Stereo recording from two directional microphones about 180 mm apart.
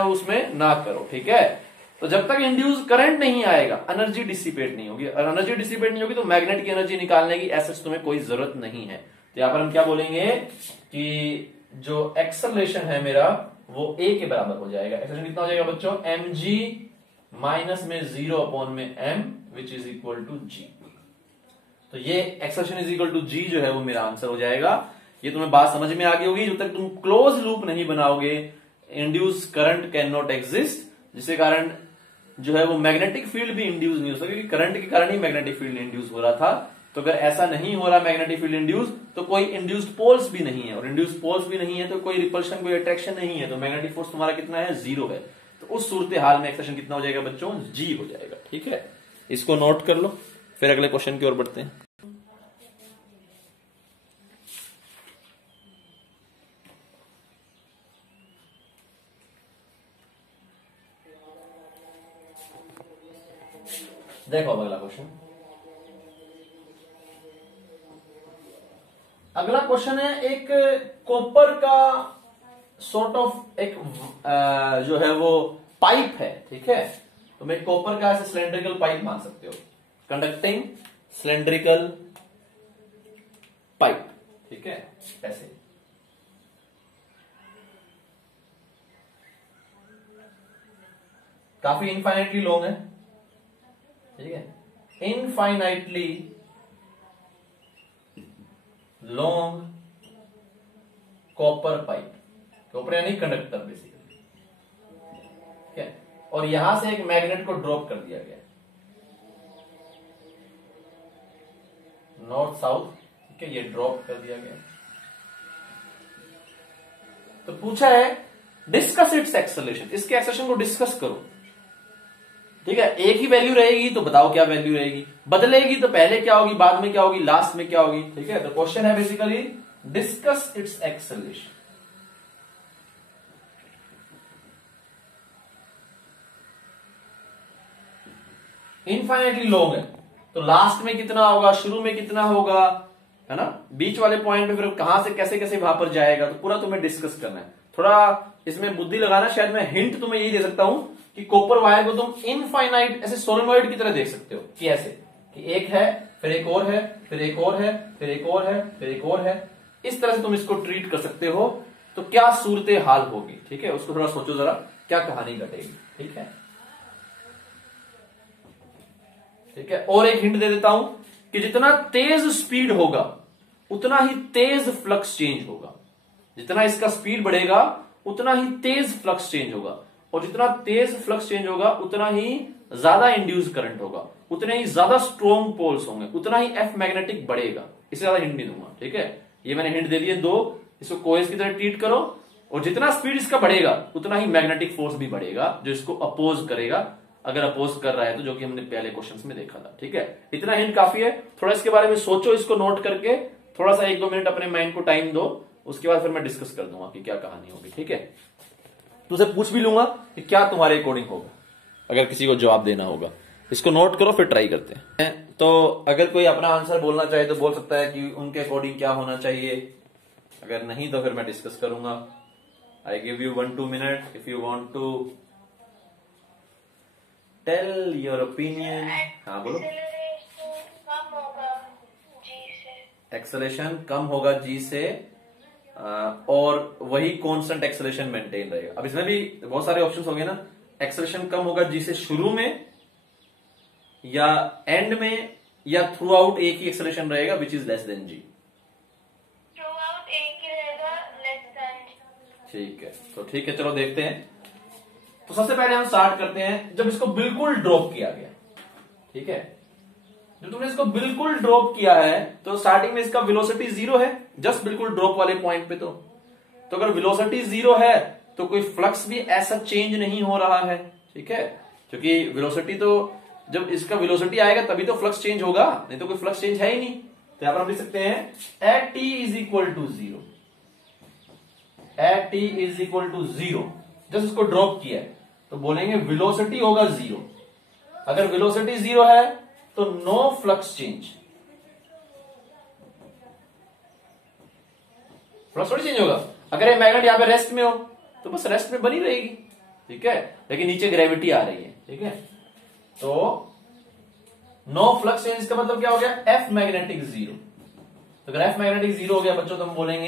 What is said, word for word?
उसमें ना करो, ठीक है। तो जब तक इंड्यूस करंट नहीं आएगा एनर्जी डिसिपेट नहीं होगी, और एनर्जी डिसिपेट नहीं होगी तो मैग्नेट की एनर्जी निकालने की ऐसे तुम्हें कोई जरूरत नहीं है। तो यहां पर हम क्या बोलेंगे कि जो एक्सेलरेशन है मेरा वो ए के बराबर हो जाएगा। एक्सेलरेशन कितना हो जाएगा बच्चों, एम जी माइनस में जीरो अपॉन में M which is equal to जी। तो ये एक्सेलरेशन इज इक्वल टू जी जो है वो मेरा आंसर हो जाएगा। ये तुम्हें बात समझ में आ गई होगी। जब तक तुम क्लोज लूप नहीं बनाओगे induce current can not exist, जिसके कारण जो है वो मैग्नेटिक फील्ड भी इंड्यूस नहीं हो सकता, क्योंकि करंट के कारण ही मैग्नेटिक फील्ड इंड्यूस हो रहा था। तो अगर ऐसा नहीं हो रहा मैग्नेटिक फील्ड इंड्यूस तो कोई इंड्यूस्ड पोल्स भी नहीं है, और इंड्यूस्ड पोल्स भी नहीं है तो कोई रिपल्शन कोई अट्रैक्शन नहीं है, तो मैग्नेटिक फोर्स तुम्हारा कितना है, जीरो है। तो उस सूरत हाल में एक्सेलरेशन कितना हो जाएगा बच्चों, जी हो जाएगा, ठीक है। इसको नोट कर लो, फिर अगले क्वेश्चन की ओर बढ़ते हैं। देखो अगला क्वेश्चन, अगला क्वेश्चन है एक कॉपर का सॉर्ट ऑफ एक आ, जो है वो पाइप है, ठीक है। तो मैं कॉपर का ऐसे सिलेंड्रिकल पाइप मान सकते हो, कंडक्टिंग सिलेंड्रिकल पाइप, ठीक है। ऐसे काफी इनफाइनाइटली लॉन्ग है, ठीक है, infinitely long copper pipe, copper यानी कंडक्टर बेसिकली, ठीक है। और यहां से एक मैग्नेट को ड्रॉप कर दिया गया नॉर्थ साउथ, ठीक है, ये ड्रॉप कर दिया गया। तो पूछा है डिस्कस इट्स एक्सेलरेशन, इसके एक्सेलरेशन को डिस्कस करो, ठीक है। एक ही वैल्यू रहेगी तो बताओ क्या वैल्यू रहेगी, बदलेगी तो पहले क्या होगी, बाद में क्या होगी, लास्ट में क्या होगी, ठीक है। तो क्वेश्चन है basically discuss it's acceleration. Infinitely long है तो लास्ट में कितना होगा, शुरू में कितना होगा, है ना, बीच वाले पॉइंट पे फिर कहां से कैसे कैसे वहां पर जाएगा, तो पूरा तुम्हें डिस्कस करना है। थोड़ा इसमें बुद्धि लगाना, शायद मैं हिंट तुम्हें यही दे सकता हूं कि कॉपर वायर को तुम इनफाइनाइट ऐसे सोलेनॉइड की तरह देख सकते हो, कि ऐसे कि एक है फिर एक और है फिर एक और है फिर एक और है फिर एक और है, इस तरह से तुम इसको ट्रीट कर सकते हो। तो क्या सूरत हाल होगी, ठीक है, उसको थोड़ा सोचो जरा, क्या कहानी घटेगी, ठीक है। ठीक है। और एक हिंट दे देता हूं कि जितना तेज स्पीड होगा उतना ही तेज फ्लक्स चेंज होगा। जितना इसका स्पीड बढ़ेगा उतना ही तेज फ्लक्स चेंज होगा, और जितना तेज फ्लक्स चेंज होगा उतना ही ज्यादा इंड्यूस करंट होगा, उतने ही ज्यादा स्ट्रॉन्ग पोल्स होंगे, उतना ही एफ मैग्नेटिक बढ़ेगा। इससे ज्यादा हिंट नहीं दूंगा, ठीक है। ये मैंने हिंट दे दिए दो, इसको कोएस की तरह ट्रीट करो, और जितना स्पीड इसका बढ़ेगा उतना ही मैग्नेटिक फोर्स भी बढ़ेगा जो इसको अपोज करेगा, अगर अपोज कर रहा है तो, जो कि हमने पहले क्वेश्चंस में देखा था, ठीक है। इतना हिंट काफी है। थोड़ा इसके बारे में सोचो, इसको नोट करके थोड़ा सा एक दो मिनट अपने माइंड को टाइम दो, उसके बाद फिर मैं डिस्कस कर दूंगा कि क्या कहानी होगी, ठीक है। तुझसे पूछ भी लूंगा कि क्या तुम्हारे अकॉर्डिंग होगा, अगर किसी को जवाब देना होगा। इसको नोट करो, फिर ट्राई करते हैं। तो अगर कोई अपना आंसर बोलना चाहे तो बोल सकता है कि उनके अकॉर्डिंग क्या होना चाहिए, अगर नहीं तो फिर मैं डिस्कस करूंगा। I give you one two minute if you want to tell your opinion. हाँ बोलो। एक्सेलरेशन कम होगा जी से, और वही कांस्टेंट एक्सेलरेशन मेंटेन रहेगा। अब इसमें भी बहुत सारे ऑप्शंस हो गए ना, एक्सेलरेशन कम होगा जी से शुरू में या एंड में, या थ्रू आउट एक ही एक्सेलरेशन रहेगा which is less than ji. Through out एक ही रहेगा, लेस देन जी। ठीक है, तो ठीक है, चलो देखते हैं। तो सबसे पहले हम स्टार्ट करते हैं जब इसको बिल्कुल ड्रॉप किया गया, ठीक है। जब तुमने इसको बिल्कुल ड्रॉप किया है तो स्टार्टिंग में इसका वेलोसिटी जीरो है, जस्ट बिल्कुल ड्रॉप वाले पॉइंट पे। तो तो अगर वेलोसिटी जीरो है तो कोई फ्लक्स भी ऐसा चेंज नहीं हो रहा है, ठीक है, क्योंकि वेलोसिटी तो जब इसका वेलोसिटी आएगा तभी तो फ्लक्स चेंज होगा, नहीं तो कोई फ्लक्स चेंज है ही नहीं। तो यहां पर हम लिख सकते हैं at T is equal to zero, at T is equal to zero. Just इसको ड्रॉप किया है तो बोलेंगे वेलोसिटी होगा जीरो। अगर वेलोसिटी जीरो है तो नो फ्लक्स चेंज, फ्लक्स थोड़ी चेंज होगा। अगर ये मैग्नेट यहां पे रेस्ट में हो तो बस रेस्ट में बनी रहेगी, ठीक है, लेकिन नीचे ग्रेविटी आ रही है, ठीक है। तो नो फ्लक्स चेंज का मतलब क्या हो गया, एफ मैग्नेटिक जीरो। तो अगर एफ मैग्नेटिक जीरो हो गया बच्चों तो हम बोलेंगे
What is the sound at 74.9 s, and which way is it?
Speech, 20° left (ahead or behind).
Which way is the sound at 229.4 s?
50° right (ahead or behind).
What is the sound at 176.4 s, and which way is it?
A man's voice, 5° left (ahead or behind).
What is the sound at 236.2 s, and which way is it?
Speech, 10° right (ahead or behind).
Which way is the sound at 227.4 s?
20° right (ahead or behind).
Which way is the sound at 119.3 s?
10° left (ahead or behind).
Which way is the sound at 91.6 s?
5° left (ahead or behind).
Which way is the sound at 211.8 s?
35° left (ahead or behind).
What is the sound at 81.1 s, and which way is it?
Speech, 40° left (ahead or behind).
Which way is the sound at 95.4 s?
Centre (ahead or behind).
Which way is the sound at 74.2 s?
10° left (ahead or behind).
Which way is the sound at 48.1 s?
25° left (ahead or behind).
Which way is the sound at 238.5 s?
10° right (ahead or behind).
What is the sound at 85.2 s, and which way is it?
Speech, 5° left (ahead or behind).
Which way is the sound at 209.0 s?
20° left (ahead or behind).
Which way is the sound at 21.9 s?
Centre (ahead or behind).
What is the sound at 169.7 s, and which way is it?
A man's voice, centre (ahead or behind).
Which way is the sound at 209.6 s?
10° left (ahead or behind).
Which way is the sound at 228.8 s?
50° right (ahead or behind).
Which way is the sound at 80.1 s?
15° left (ahead or behind).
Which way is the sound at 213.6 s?
90° left.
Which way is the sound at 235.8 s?
10° right (ahead or behind).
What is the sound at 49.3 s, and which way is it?
A man's voice, 45° left (ahead or behind).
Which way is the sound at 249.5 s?
50° right (ahead or behind).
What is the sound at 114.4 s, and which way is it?
Printer, 50° right (ahead or behind).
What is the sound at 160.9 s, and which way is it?
Speech, 15° left (ahead or behind).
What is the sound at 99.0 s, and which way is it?
A man's voice, 5° left (ahead or behind).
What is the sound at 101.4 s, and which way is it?
A man's voice, centre (ahead or behind).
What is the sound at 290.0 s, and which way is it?
Speech, centre (ahead or behind).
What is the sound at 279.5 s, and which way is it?
Speech, centre (ahead or behind).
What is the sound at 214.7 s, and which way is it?
Speech, 45° left (ahead or behind).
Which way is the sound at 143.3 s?
10° left (ahead or behind).